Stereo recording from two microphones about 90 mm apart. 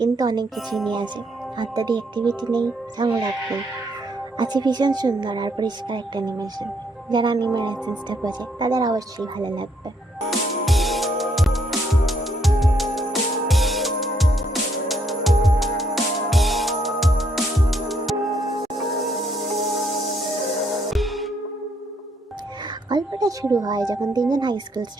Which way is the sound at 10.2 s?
Centre (ahead or behind).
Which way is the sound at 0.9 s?
55° right (ahead or behind).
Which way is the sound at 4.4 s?
55° right (ahead or behind).